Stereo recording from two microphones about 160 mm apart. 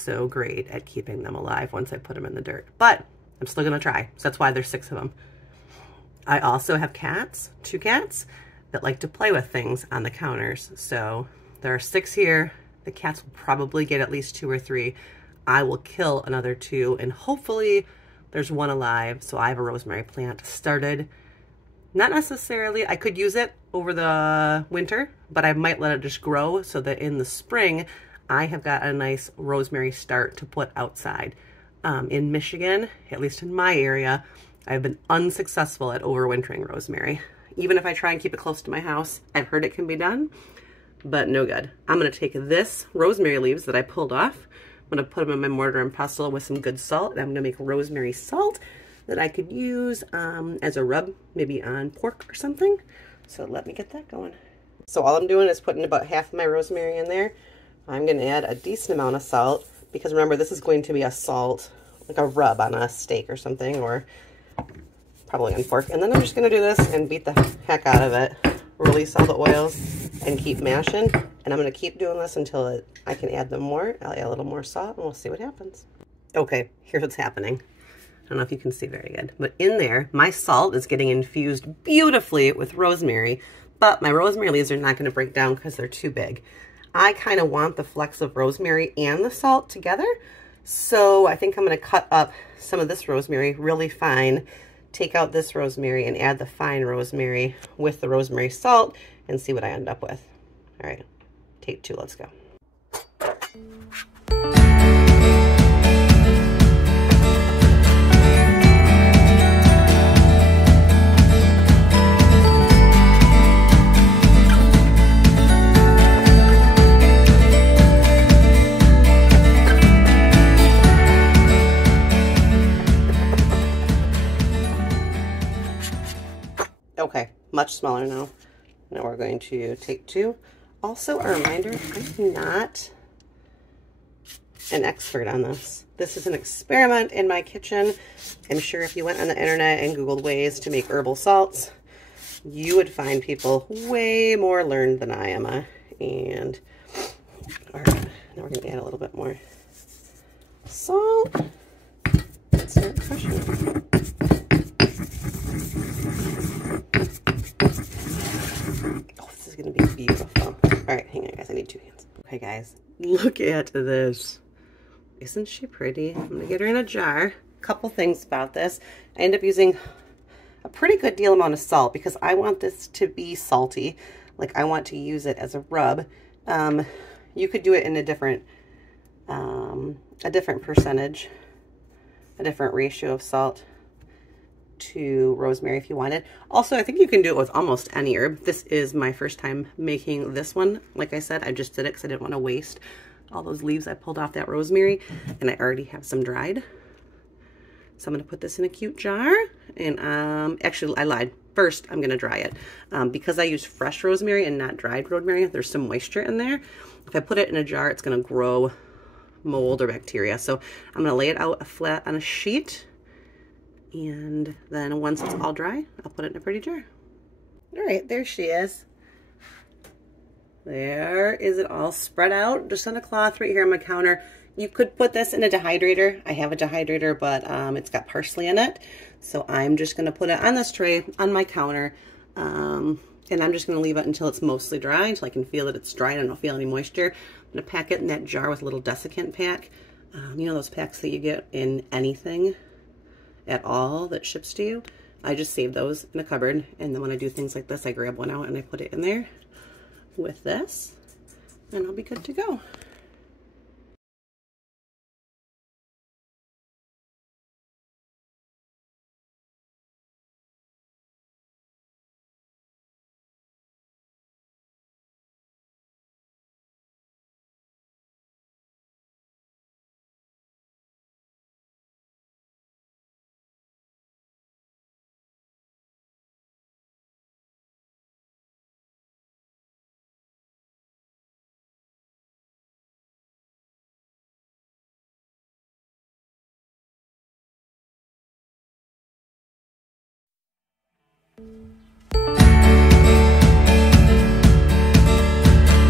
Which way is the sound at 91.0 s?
15° left (ahead or behind).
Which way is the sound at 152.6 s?
Centre (ahead or behind).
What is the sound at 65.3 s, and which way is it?
Speech, centre (ahead or behind).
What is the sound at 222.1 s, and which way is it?
Speech, 30° right (ahead or behind).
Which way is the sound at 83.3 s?
15° left (ahead or behind).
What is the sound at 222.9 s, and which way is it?
Speech, 15° right (ahead or behind).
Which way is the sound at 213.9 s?
5° left (ahead or behind).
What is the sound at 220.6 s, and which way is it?
Speech, 15° right (ahead or behind).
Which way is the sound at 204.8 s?
5° right (ahead or behind).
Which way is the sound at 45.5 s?
10° right (ahead or behind).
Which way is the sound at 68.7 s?
Centre (ahead or behind).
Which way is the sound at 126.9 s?
5° left (ahead or behind).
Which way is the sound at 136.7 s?
5° left (ahead or behind).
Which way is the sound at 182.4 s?
5° right (ahead or behind).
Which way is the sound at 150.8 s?
Centre (ahead or behind).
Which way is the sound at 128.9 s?
5° left (ahead or behind).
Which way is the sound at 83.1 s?
30° left (ahead or behind).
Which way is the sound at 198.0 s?
Centre (ahead or behind).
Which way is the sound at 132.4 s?
10° left (ahead or behind).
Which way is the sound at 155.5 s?
20° left (ahead or behind).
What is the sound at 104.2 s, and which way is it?
Music, centre (ahead or behind).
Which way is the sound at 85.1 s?
10° left (ahead or behind).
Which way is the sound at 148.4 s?
5° left (ahead or behind).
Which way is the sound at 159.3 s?
5° right (ahead or behind).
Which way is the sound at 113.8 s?
Centre (ahead or behind).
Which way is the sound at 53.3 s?
Centre (ahead or behind).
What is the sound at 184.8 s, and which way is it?
Speech, centre (ahead or behind).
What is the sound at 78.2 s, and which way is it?
Speech, 10° left (ahead or behind).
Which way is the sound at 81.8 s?
35° left (ahead or behind).